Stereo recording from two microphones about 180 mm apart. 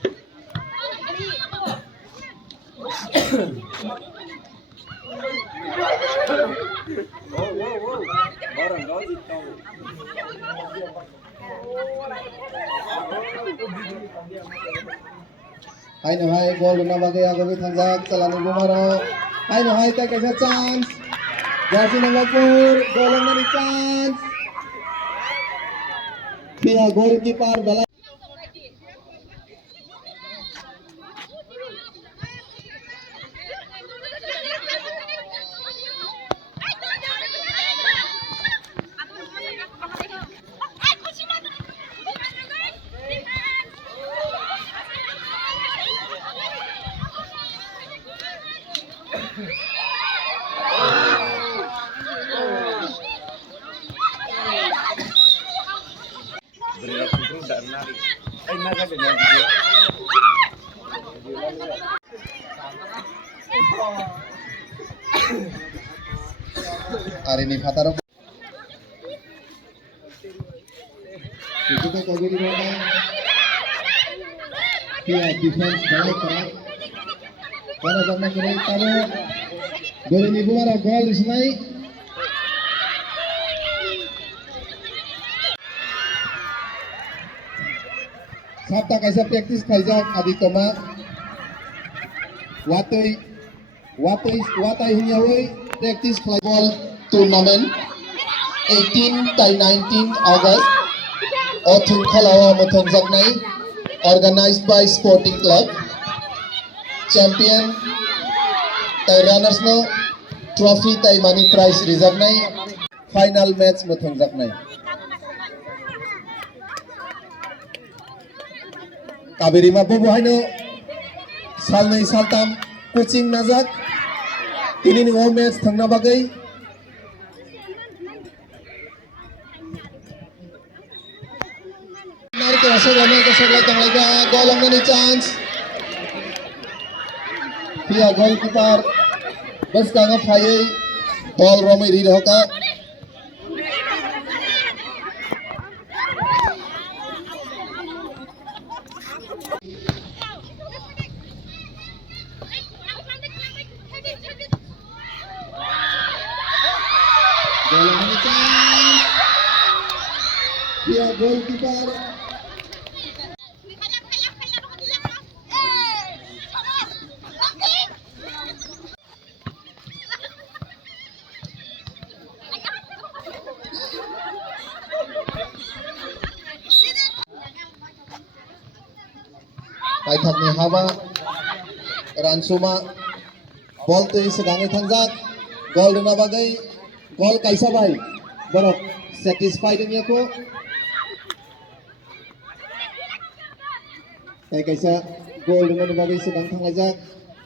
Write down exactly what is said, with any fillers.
Wow, wow, wow. Barang kau di tahu. Hai no hai gol na bagi aku bi thangjak chalani bumaro. Hai no hai ta kaisa chance. Jersey number four gol ni chance. Pira goalkeeper bala hari ini Fataro itu kan kau beri mana dia defense baik kan mana mana kira tahu gol ini bukan gol di sini sabta kaisa practice kaisa aditoma watoi watoi watai hinyawoi practice football tournament eighteen to nineteen August Othing Khalawa Muthonjaknai organized by Sporting Club champion tai runners no trophy tai money prize reserve nai final match Muthonjaknai Kabiri ma bobo haino salnai saltam coaching najak tini ni o match thangna bagai nar ke asogana ke saglai tanglaiga goal angani chance pia goalkeeper bas kanga phai ball romai ri roka Pia goalkeeper Paithakni Hawa Ransuma ball tu segangi thangjak goal duna bagai goal kaisa bai borok satisfied ni aku tai kaisa goal duna bagai segang thangjak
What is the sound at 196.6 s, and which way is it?
A man's voice, 40° right (ahead or behind).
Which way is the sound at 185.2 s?
50° right (ahead or behind).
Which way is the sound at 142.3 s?
20° left (ahead or behind).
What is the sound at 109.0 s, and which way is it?
Speech, 45° left (ahead or behind).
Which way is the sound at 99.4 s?
25° left (ahead or behind).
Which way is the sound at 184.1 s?
35° right (ahead or behind).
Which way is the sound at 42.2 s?
80° left.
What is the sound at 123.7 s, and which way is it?
Run, 35° right (ahead or behind).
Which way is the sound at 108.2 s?
40° right (ahead or behind).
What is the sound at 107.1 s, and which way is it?
Speech, 50° left (ahead or behind).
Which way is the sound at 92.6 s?
55° left (ahead or behind).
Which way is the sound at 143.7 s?
45° right (ahead or behind).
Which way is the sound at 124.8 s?
35° left (ahead or behind).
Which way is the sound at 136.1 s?
35° right (ahead or behind).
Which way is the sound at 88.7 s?
50° left (ahead or behind).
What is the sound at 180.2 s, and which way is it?
A child's voice, 5° left (ahead or behind).